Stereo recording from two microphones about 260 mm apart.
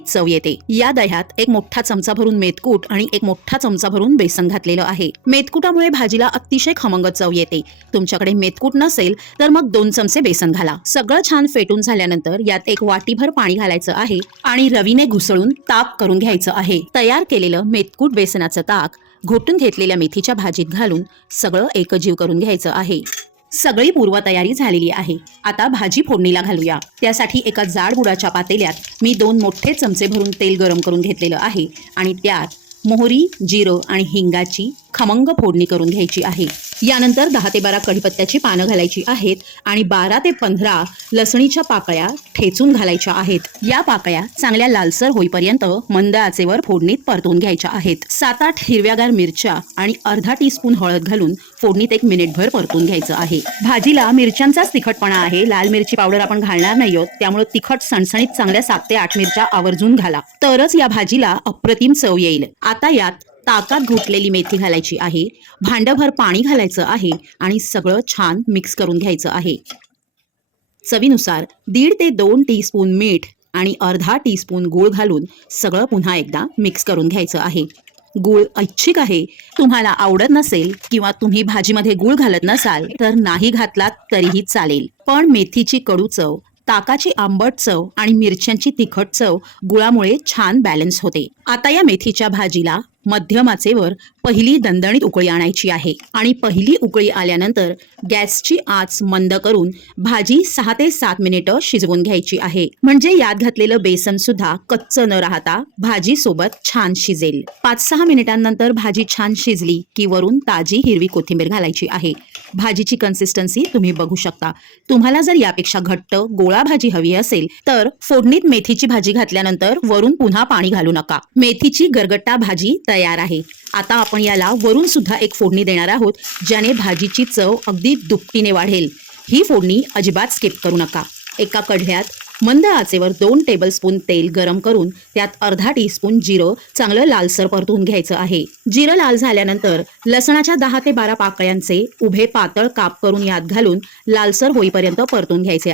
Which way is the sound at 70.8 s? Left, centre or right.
Right.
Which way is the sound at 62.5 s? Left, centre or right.
Right.